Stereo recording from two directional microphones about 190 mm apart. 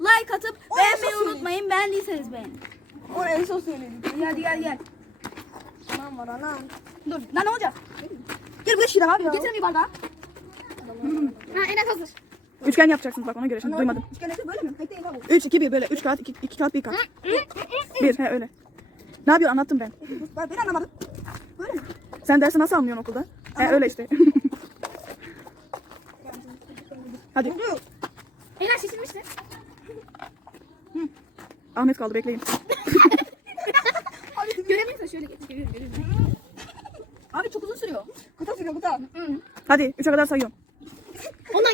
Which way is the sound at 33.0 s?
60° right (ahead or behind).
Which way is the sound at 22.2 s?
15° right (ahead or behind).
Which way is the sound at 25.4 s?
20° right (ahead or behind).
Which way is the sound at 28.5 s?
55° right (ahead or behind).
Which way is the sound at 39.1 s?
10° right (ahead or behind).